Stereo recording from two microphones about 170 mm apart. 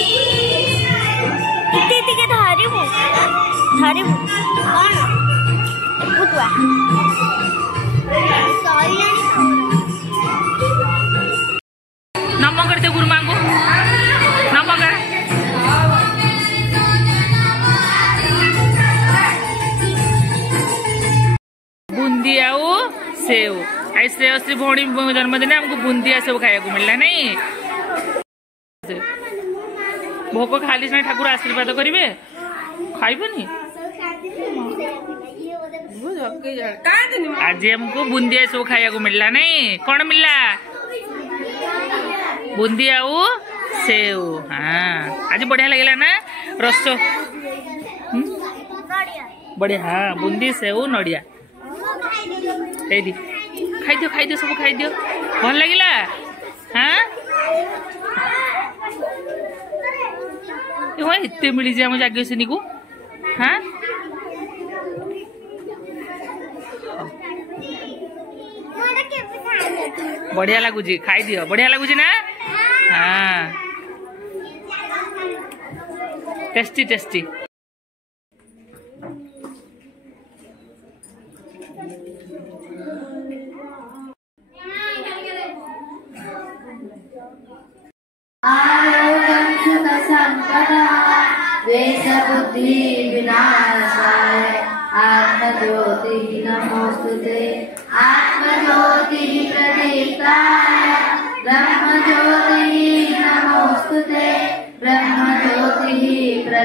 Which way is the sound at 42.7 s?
Centre (ahead or behind).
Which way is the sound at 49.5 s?
5° right (ahead or behind).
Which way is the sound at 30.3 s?
5° left (ahead or behind).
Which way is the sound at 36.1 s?
55° right (ahead or behind).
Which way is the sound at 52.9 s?
5° right (ahead or behind).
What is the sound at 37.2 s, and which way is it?
A woman's voice, 5° right (ahead or behind).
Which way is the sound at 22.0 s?
5° right (ahead or behind).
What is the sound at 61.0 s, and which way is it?
Speech, centre (ahead or behind).